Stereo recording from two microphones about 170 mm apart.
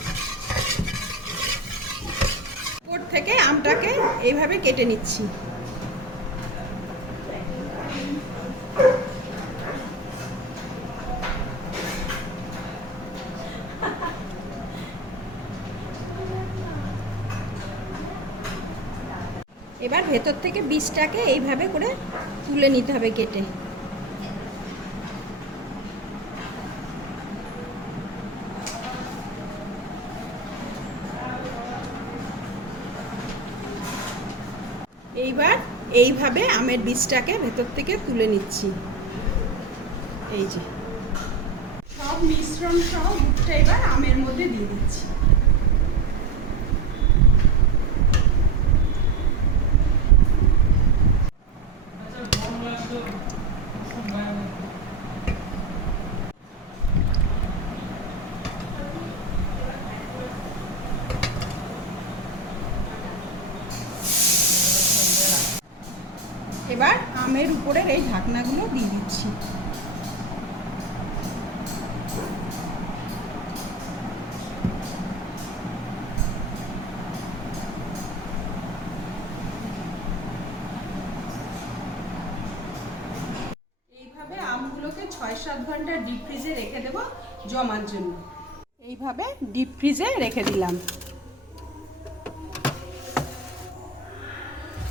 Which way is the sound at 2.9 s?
90° right.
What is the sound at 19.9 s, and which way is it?
A woman's voice, 70° right (ahead or behind).